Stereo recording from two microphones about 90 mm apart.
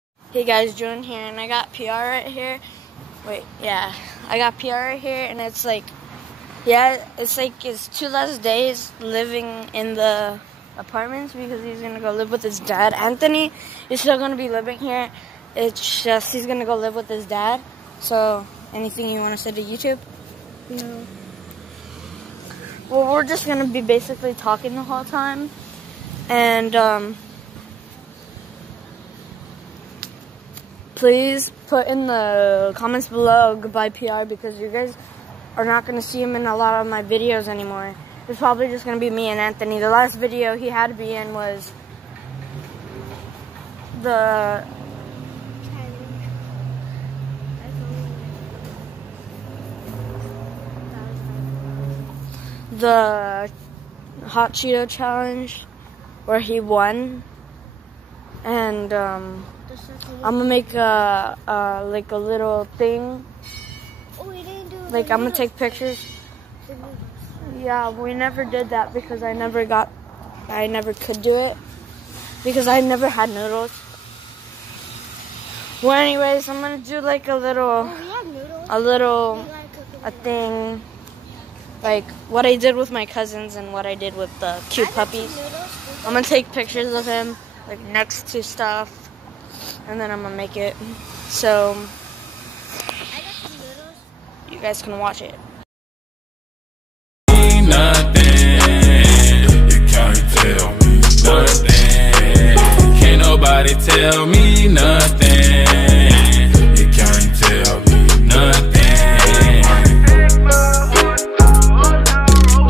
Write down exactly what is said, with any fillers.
Hey guys, Jordan here, and I got P R right here. Wait, yeah, I got P R right here, and it's like, yeah, it's like his two last days living in the apartments because he's gonna go live with his dad. Anthony is still gonna be living here. It's just he's gonna go live with his dad. So, anything you want to say to YouTube? No. Well, we're just gonna be basically talking the whole time, and um. Please put in the comments below goodbye P R because you guys are not going to see him in a lot of my videos anymore. It's probably just going to be me and Anthony. The last video he had to be in was the... the Hot Cheeto Challenge where he won. And um, I'm gonna make a, a like a little thing. Oh, we didn't do like I'm gonna take pictures. Yeah, we never did that because I never got, I never could do it because I never had noodles. Well, anyways, I'm gonna do like a little, oh, we have noodles. a little, a thing, like what I did with my cousins and what I did with the cute puppies. I'm gonna take pictures of him. Like next to stuff, and then I'm gonna make it so I got some noodles. You guys can watch it. Nothing, you can't tell me nothing. Can't nobody tell me nothing. You can't tell me nothing.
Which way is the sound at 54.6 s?
40° left (ahead or behind).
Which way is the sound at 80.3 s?
25° left (ahead or behind).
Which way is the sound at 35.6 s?
45° left (ahead or behind).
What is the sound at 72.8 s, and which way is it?
Speech, 40° left (ahead or behind).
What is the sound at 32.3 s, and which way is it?
Speech, 15° left (ahead or behind).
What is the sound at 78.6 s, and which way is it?
Speech, 15° left (ahead or behind).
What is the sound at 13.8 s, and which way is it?
Speech, 10° left (ahead or behind).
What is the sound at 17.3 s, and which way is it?
Speech, 25° left (ahead or behind).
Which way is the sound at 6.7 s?
75° left (ahead or behind).